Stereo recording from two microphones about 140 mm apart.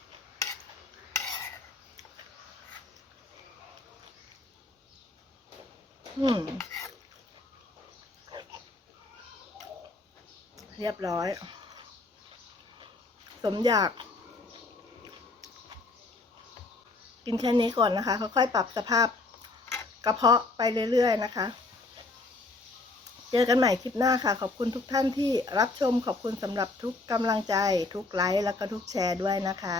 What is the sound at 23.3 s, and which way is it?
Speech, 30° right (ahead or behind).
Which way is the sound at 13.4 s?
30° right (ahead or behind).